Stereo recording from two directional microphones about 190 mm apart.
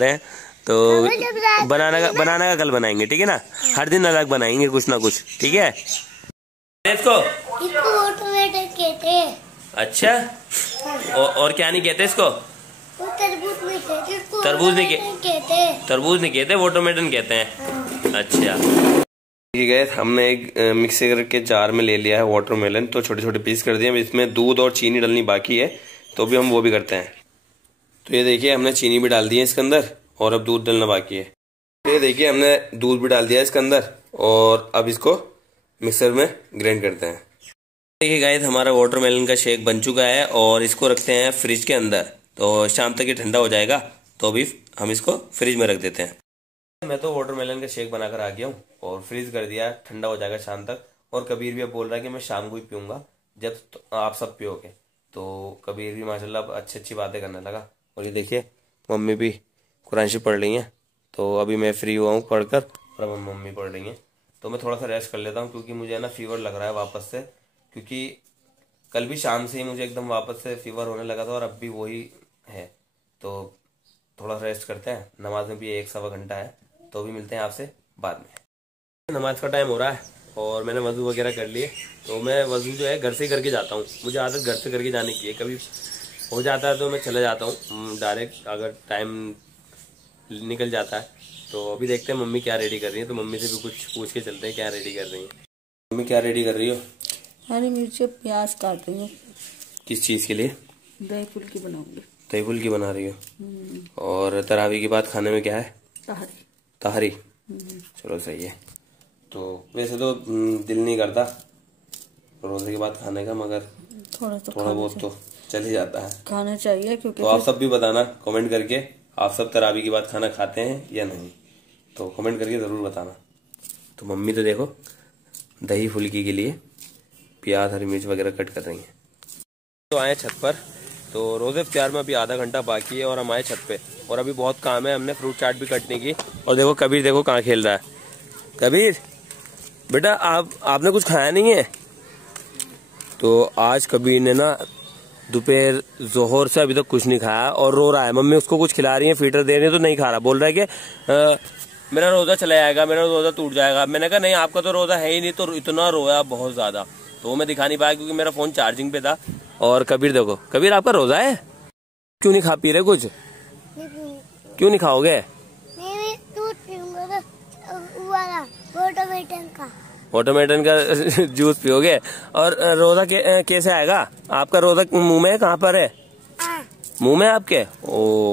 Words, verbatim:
हैं तो बनाना का बनाना का कल बनाएंगे, ठीक है ना। हर दिन अलग बनाएंगे कुछ ना कुछ, ठीक है। इसको कहते हैं। अच्छा, और, और क्या नहीं कहते इसको? तरबूज नहीं कहते, तरबूज नहीं कहते, तरबूज नहीं कहते, वाटरमेलन कहते हैं। अच्छा ठीक है, हमने एक मिक्सर के जार में ले लिया है वाटरमेलन, तो छोटे छोटे पीस कर दिए। इसमें दूध और चीनी डालनी बाकी है, तो भी हम वो भी करते हैं। तो ये देखिए हमने चीनी भी डाल दी है इसके अंदर, और अब दूध डालना बाकी है। ये देखिए हमने दूध भी डाल दिया इसके अंदर, और अब इसको मिक्सर में ग्राइंड करते हैं। देखिए गाइस हमारा वाटरमेलन का शेक बन चुका है, और इसको रखते हैं फ्रिज के अंदर, तो शाम तक ये ठंडा हो जाएगा। तो अभी हम इसको फ्रिज में रख देते हैं। मैं तो वाटरमेलन का शेक बनाकर आ गया हूँ और फ्रीज कर दिया, ठंडा हो जाएगा शाम तक। और कबीर भी अब बोल रहा है कि मैं शाम को ही पीऊंगा जब तो आप सब पियोगे। तो कबीर भी माशाल्लाह अच्छी अच्छी बातें करने लगा। और ये देखिए मम्मी भी कुरान शरीफ पढ़ रही हैं। तो अभी मैं फ्री हुआ हूँ पढ़कर, और अब मम्मी पढ़ रही हैं। तो मैं थोड़ा सा रेस्ट कर लेता हूँ, क्योंकि मुझे ना फीवर लग रहा है वापस से, क्योंकि कल भी शाम से ही मुझे एकदम वापस से फीवर होने लगा था, और अब भी वही है। तो थोड़ा रेस्ट करते हैं, नमाज में भी एक सवा घंटा है, तो भी मिलते हैं आपसे बाद में। नमाज का टाइम हो रहा है और मैंने वजू वगैरह कर लिए। तो मैं वजू जो है घर से करके जाता हूँ, मुझे आदत घर से करके जाने की है। कभी हो जाता है तो मैं चले जाता हूँ डायरेक्ट, अगर टाइम निकल जाता है। तो अभी देखते हैं मम्मी क्या रेडी कर रही है, तो मम्मी से भी कुछ पूछ के चलते हैं क्या रेडी कर रही है। मम्मी क्या रेडी कर रही हो? हरी मिर्च प्याज काट रही हूँ। किस चीज़ के लिए? दही फुल की बनाऊंगी। दही फुल की बना रही हो। और तरावी के बाद खाने में क्या है? तहरी। तहरी, चलो सही है। तो वैसे तो दिल नहीं करता रोजे के बाद खाने का, मगर थोड़ा तो थोड़ा बहुत तो चल ही जाता है, खाना चाहिए। क्योंकि तो आप सब भी बताना कमेंट करके, आप सब तरावी के बाद खाना खाते हैं या नहीं, तो कमेंट करके जरूर बताना। तो मम्मी तो देखो दही फुल्की के लिए प्याज हरी मिर्च वगैरह कट कर रही है। तो आए छत पर, तो रोजे इफ्तार में अभी आधा घंटा बाकी है, और हम आए छत पे, और अभी बहुत काम है। हमने फ्रूट चाट भी कटने की। और देखो कबीर देखो कहाँ खेल रहा है। कबीर बेटा आप आपने कुछ खाया नहीं है? तो आज कबीर ने ना दोपहर जोहर से अभी तक कुछ नहीं खाया और रो रहा है। मम्मी उसको कुछ खिला रही है, फीटर दे रही है, तो नहीं खा रहा। बोल रहा है कि आ, मेरा रोजा चला जाएगा, मेरा रोजा टूट जाएगा। मैंने कहा नहीं आपका तो रोजा है ही नहीं। तो इतना रोया बहुत ज्यादा, तो वो मैं दिखा नहीं पाया क्योंकि मेरा फोन चार्जिंग पे था। और कबीर देखो, कबीर आपका रोजा है, क्यों नहीं खा पी रहे कुछ? क्यों नहीं खाओगे? मैं दूध पीऊंगा, वाटरमेलन का वाटरमेलन का जूस पियोगे। और रोजा के, कैसे आएगा आपका रोजा? मुंह में कहाँ पर है? मुंह में आपके? ओ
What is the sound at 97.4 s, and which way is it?
Speech, 55° right (ahead or behind).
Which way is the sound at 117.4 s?
5° left (ahead or behind).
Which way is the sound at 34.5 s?
5° right (ahead or behind).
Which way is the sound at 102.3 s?
5° right (ahead or behind).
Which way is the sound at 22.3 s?
5° left (ahead or behind).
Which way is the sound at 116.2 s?
50° right (ahead or behind).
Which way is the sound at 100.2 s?
5° right (ahead or behind).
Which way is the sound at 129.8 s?
5° left (ahead or behind).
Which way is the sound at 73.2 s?
Centre (ahead or behind).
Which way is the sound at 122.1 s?
5° left (ahead or behind).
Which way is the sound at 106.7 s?
10° right (ahead or behind).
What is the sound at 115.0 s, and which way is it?
Speech, 10° left (ahead or behind).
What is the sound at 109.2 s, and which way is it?
Speech, 20° left (ahead or behind).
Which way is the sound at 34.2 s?
15° left (ahead or behind).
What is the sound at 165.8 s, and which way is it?
Child singing, centre (ahead or behind).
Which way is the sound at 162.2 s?
15° right (ahead or behind).